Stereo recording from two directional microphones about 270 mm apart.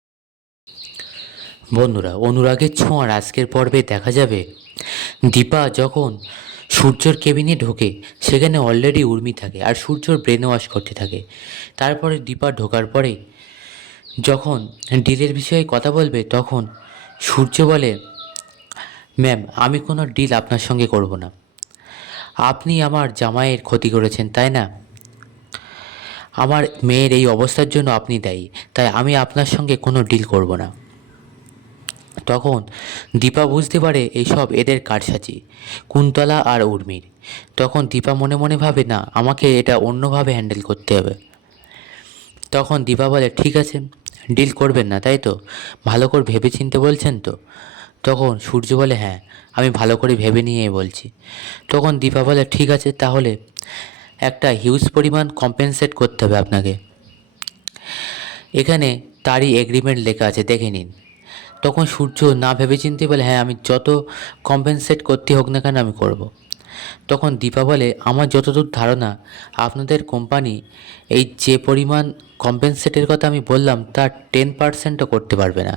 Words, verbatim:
বন্ধুরা, অনুরাগের ছোঁয়ার আজকের পর্বে দেখা যাবে দীপা যখন সূর্যর কেবিনে ঢোকে, সেখানে অলরেডি উর্মি থাকে আর সূর্যর ব্রেন ওয়াশ করতে থাকে। তারপরে দীপা ঢোকার পরে যখন ডিলের বিষয়ে কথা বলবে, তখন সূর্য বলে, ম্যাম আমি কোনো ডিল আপনার সঙ্গে করব না, আপনি আমার জামাইয়ের ক্ষতি করেছেন তাই না, আমার মেয়ের এই অবস্থার জন্য আপনি দায়ী, তাই আমি আপনার সঙ্গে কোনো ডিল করব না। তখন দীপা বুঝতে পারে এইসব এদের কারসাজি, কুন্তলা আর উর্মির। তখন দীপা মনে মনে ভাবে, না আমাকে এটা অন্যভাবে হ্যান্ডেল করতে হবে। তখন দীপা বলে, ঠিক আছে ডিল করবেন না তাই তো, ভালো করে ভেবে চিনতে বলছেন তো? তখন সূর্য বলে, হ্যাঁ আমি ভালো করে ভেবে নিয়ে বলছি। তখন দীপা বলে, ঠিক আছে তাহলে একটা হিউজ পরিমাণ কম্পেনসেট করতে হবে আপনাকে, এখানে তারই এগ্রিমেন্ট লেখা আছে, দেখে নিন। তখন সূর্য না ভেবে চিনতে বলে, হ্যাঁ আমি যত কম্পেনসেট করতে হোক না কেন আমি করব। তখন দীপা বলে, আমার যতদূর ধারণা আপনাদের কোম্পানি এই যে পরিমাণ কম্পেনসেটের কথা আমি বললাম তার টেন পার্সেন্টও করতে পারবে না।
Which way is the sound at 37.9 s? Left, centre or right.
Right.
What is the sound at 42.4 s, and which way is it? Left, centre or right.
Speech, right.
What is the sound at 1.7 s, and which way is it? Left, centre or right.
Speech, right.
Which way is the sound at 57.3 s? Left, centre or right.
Right.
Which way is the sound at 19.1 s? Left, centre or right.
Right.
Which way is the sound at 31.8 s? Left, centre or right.
Right.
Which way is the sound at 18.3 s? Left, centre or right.
Right.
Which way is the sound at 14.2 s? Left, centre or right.
Right.